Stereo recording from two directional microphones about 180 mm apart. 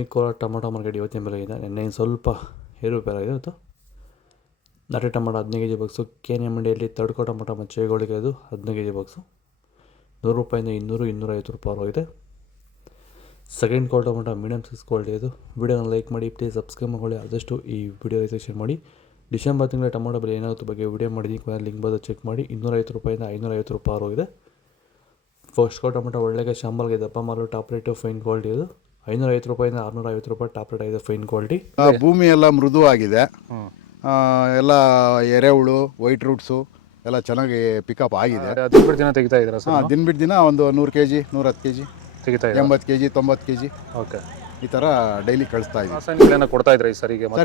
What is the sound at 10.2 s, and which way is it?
Speech, 35° left (ahead or behind).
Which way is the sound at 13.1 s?
30° left (ahead or behind).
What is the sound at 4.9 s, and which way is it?
Speech, 35° left (ahead or behind).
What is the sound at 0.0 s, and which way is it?
Speech, 30° left (ahead or behind).